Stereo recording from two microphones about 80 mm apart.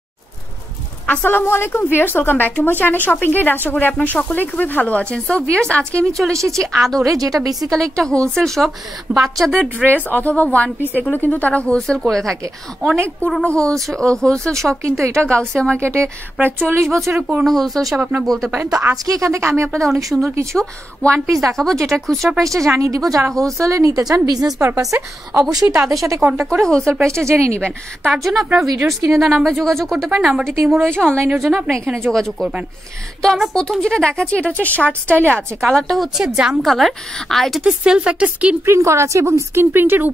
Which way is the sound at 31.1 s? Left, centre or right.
Right.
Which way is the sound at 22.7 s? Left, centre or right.
Right.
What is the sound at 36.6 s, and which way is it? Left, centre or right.
A woman's voice, centre.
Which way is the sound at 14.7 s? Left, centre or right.
Right.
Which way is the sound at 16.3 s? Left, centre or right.
Right.